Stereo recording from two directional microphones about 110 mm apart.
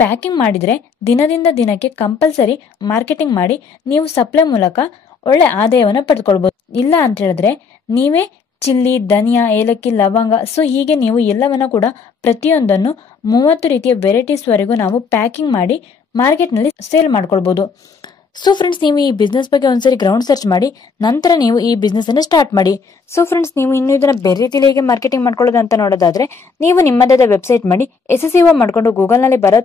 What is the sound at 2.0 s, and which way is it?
A woman's voice, 35° left (ahead or behind).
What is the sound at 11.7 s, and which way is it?
A woman's voice, 25° left (ahead or behind).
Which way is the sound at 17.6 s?
40° left (ahead or behind).